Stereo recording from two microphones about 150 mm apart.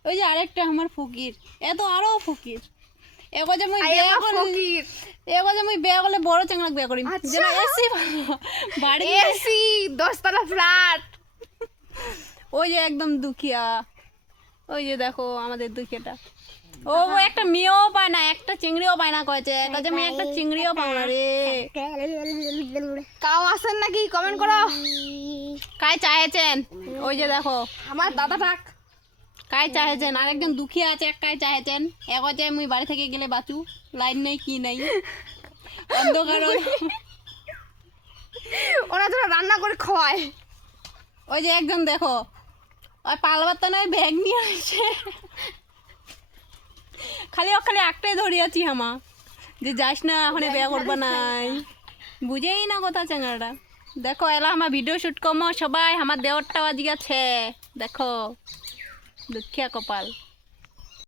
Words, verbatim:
ওই যে আরেকটা আমার ফকির এ তো আরো ফকির এগো যে মই বিয়া ফকির এগো যে মই বিয়া করলে বড় চাংলাক বিয়া করিম যেন এসি বাড়ি এসি দশ তলা ফ্ল্যাট ওই যে একদম দুখিয়া ওই যে দেখো আমাদের দুখিয়াটা ও একটা মেয়েও পায় না একটা চিংড়িও পায় না কয়েছে কাজে আমি একটা চিংড়িও পাও না রে কাও আসেন নাকি কমেন্ট করো কাই চাইছেন ওই যে দেখো আমার দাদা থাক কাই চাইছেন আরেকজন দুখিয়া আছে এক কাই চাইছেন এক আছে মুই বাড়ি থেকে গেলে বাঁচু লাইন নেই কি নাই অন্ধকার ওরা তো রান্না করে খাওয়ায় ওই যে একজন দেখো ওই পালবার তো নয় ব্যাগ নিয়ে আসছে খালি ওখানে একটাই ধরিয়াছি হামা যে যাস না ওখানে বিয়া করবা নাই বুঝেই না কথা চাঙ্গাটা দেখো এলা আমার ভিডিও শুট কমো সবাই আমার দেওয়ারটা বাজি গেছে দেখো দুঃখিয়া কপাল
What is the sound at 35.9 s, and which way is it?
Speech, 25° right (ahead or behind).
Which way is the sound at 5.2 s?
20° left (ahead or behind).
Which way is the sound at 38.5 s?
15° right (ahead or behind).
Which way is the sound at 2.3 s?
45° left (ahead or behind).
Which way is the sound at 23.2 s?
30° right (ahead or behind).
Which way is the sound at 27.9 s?
25° right (ahead or behind).